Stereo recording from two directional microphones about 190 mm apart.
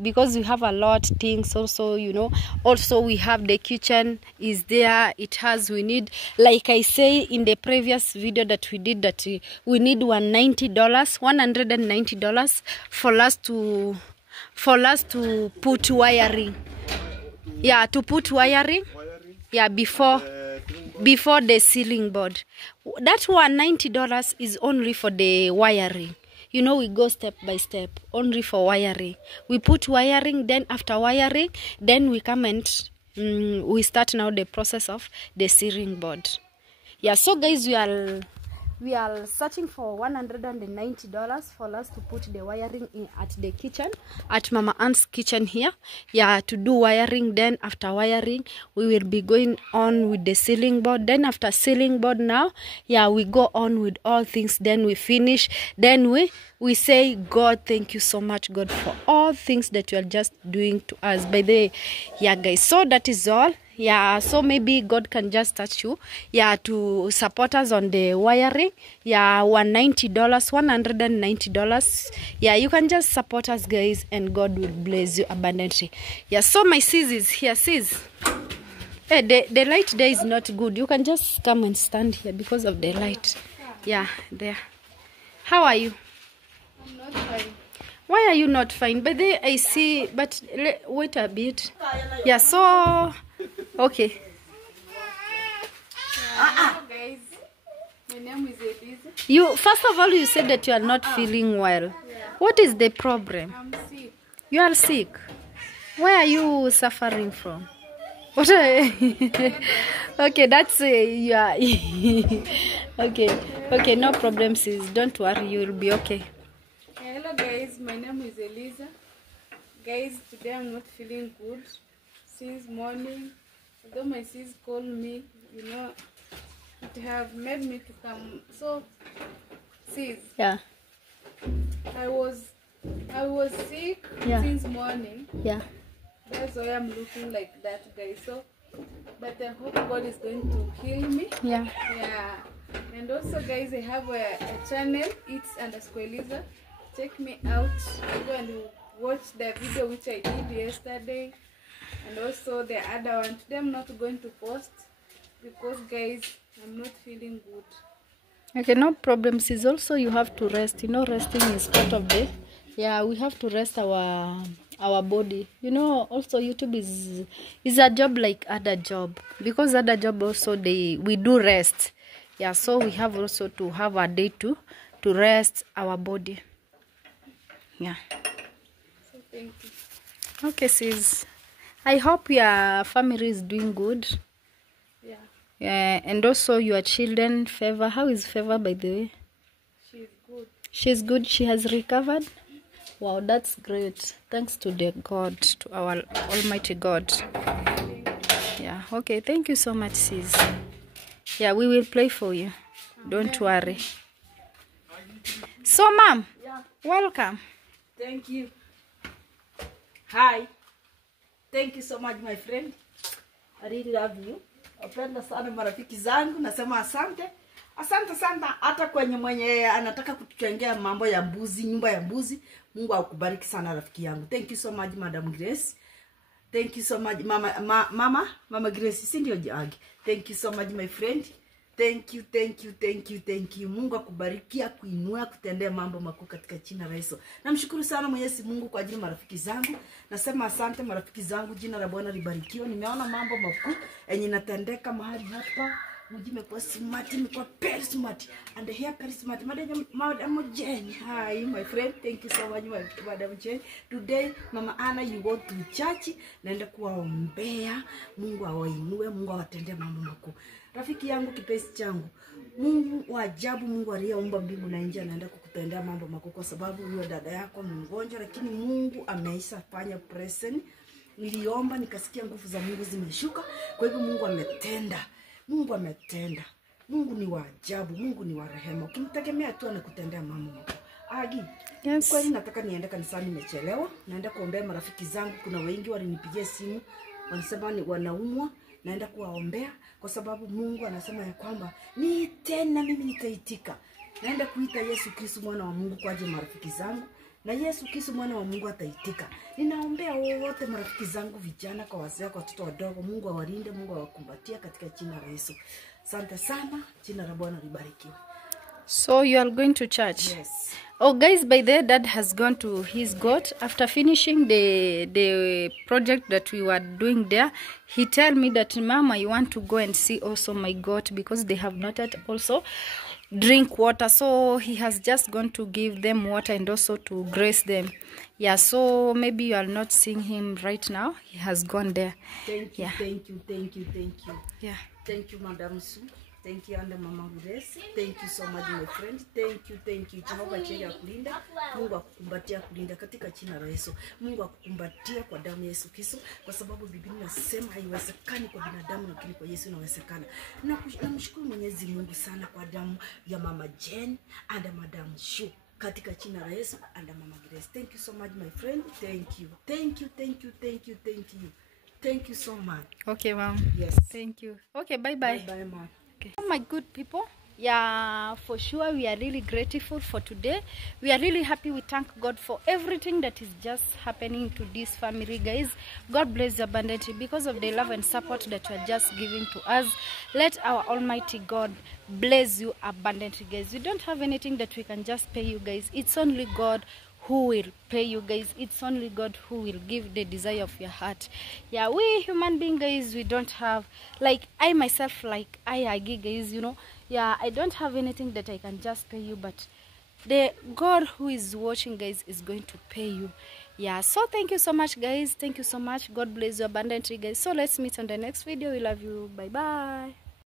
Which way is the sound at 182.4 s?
15° left (ahead or behind).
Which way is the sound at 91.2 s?
5° right (ahead or behind).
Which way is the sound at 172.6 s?
15° left (ahead or behind).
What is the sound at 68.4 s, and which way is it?
A woman's voice, 15° left (ahead or behind).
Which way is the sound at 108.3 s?
15° left (ahead or behind).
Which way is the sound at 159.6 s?
25° left (ahead or behind).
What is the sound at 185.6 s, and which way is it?
Speech, 10° left (ahead or behind).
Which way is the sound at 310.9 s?
25° left (ahead or behind).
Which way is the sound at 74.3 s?
10° right (ahead or behind).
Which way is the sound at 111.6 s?
35° left (ahead or behind).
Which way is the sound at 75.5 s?
Centre (ahead or behind).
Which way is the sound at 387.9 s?
Centre (ahead or behind).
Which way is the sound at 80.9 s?
25° left (ahead or behind).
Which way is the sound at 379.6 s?
Centre (ahead or behind).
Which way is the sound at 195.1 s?
10° left (ahead or behind).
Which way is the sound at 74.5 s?
20° right (ahead or behind).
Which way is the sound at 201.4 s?
10° left (ahead or behind).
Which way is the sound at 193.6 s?
40° left (ahead or behind).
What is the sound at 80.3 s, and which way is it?
Speech, 10° right (ahead or behind).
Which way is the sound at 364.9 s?
5° left (ahead or behind).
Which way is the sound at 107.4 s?
5° left (ahead or behind).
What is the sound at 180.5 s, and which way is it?
A woman's voice, 5° left (ahead or behind).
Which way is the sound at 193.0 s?
45° left (ahead or behind).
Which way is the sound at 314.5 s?
15° left (ahead or behind).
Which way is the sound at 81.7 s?
50° left (ahead or behind).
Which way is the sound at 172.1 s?
15° left (ahead or behind).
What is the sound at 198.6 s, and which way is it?
Dishes, 10° left (ahead or behind).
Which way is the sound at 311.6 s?
10° left (ahead or behind).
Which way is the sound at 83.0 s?
15° left (ahead or behind).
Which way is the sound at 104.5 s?
10° left (ahead or behind).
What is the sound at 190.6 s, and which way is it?
Speech, 35° left (ahead or behind).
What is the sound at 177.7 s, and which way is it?
Cutlery, 10° left (ahead or behind).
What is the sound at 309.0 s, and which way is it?
Speech, 10° left (ahead or behind).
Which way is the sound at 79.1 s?
10° left (ahead or behind).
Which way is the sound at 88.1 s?
5° left (ahead or behind).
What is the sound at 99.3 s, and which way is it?
Speech, 20° left (ahead or behind).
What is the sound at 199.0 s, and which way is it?
Speech, 10° left (ahead or behind).